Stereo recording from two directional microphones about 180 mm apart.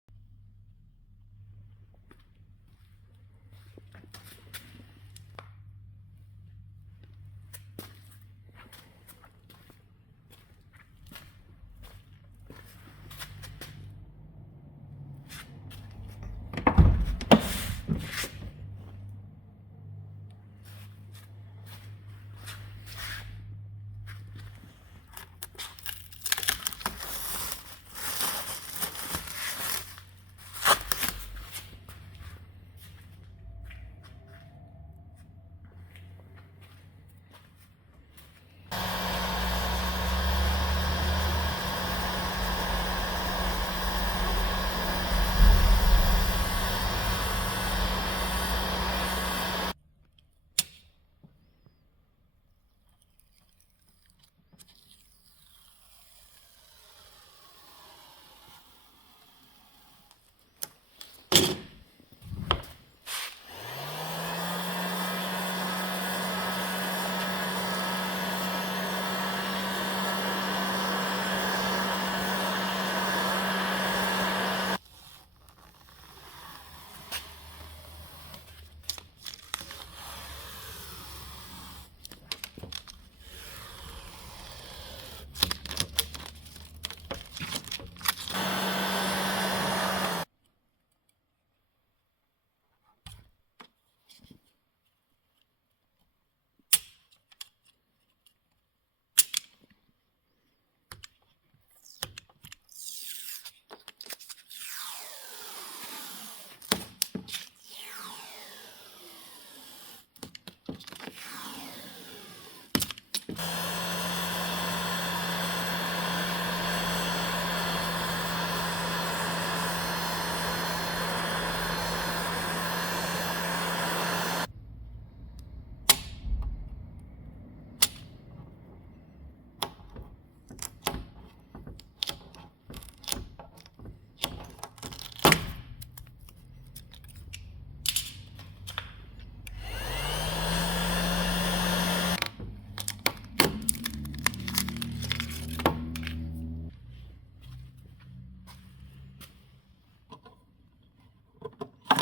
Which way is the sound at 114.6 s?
10° left (ahead or behind).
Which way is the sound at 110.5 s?
Centre (ahead or behind).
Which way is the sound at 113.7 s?
15° left (ahead or behind).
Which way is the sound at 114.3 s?
25° left (ahead or behind).